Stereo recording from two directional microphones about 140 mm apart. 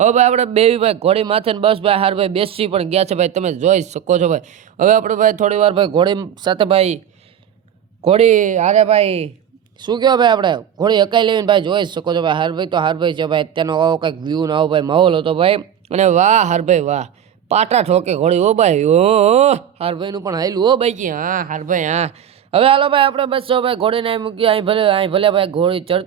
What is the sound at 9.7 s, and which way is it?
Speech, 30° right (ahead or behind).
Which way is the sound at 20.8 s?
60° right (ahead or behind).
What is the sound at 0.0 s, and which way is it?
A man's voice, 55° right (ahead or behind).